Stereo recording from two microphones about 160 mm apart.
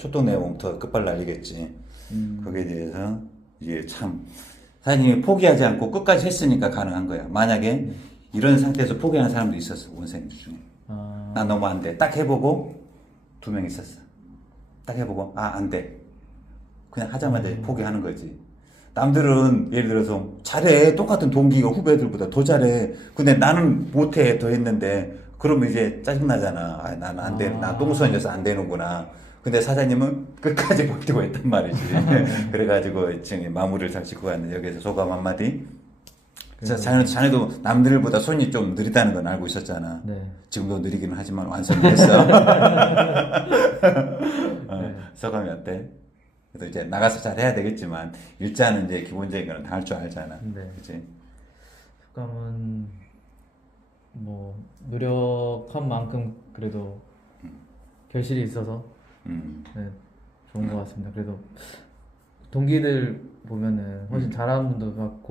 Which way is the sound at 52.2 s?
30° left (ahead or behind).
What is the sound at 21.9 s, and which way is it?
A man's voice, 30° left (ahead or behind).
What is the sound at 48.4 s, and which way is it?
Speech, 30° left (ahead or behind).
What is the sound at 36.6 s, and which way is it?
A man's voice, 20° left (ahead or behind).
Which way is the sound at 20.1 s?
35° left (ahead or behind).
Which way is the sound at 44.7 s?
10° left (ahead or behind).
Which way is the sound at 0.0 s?
35° left (ahead or behind).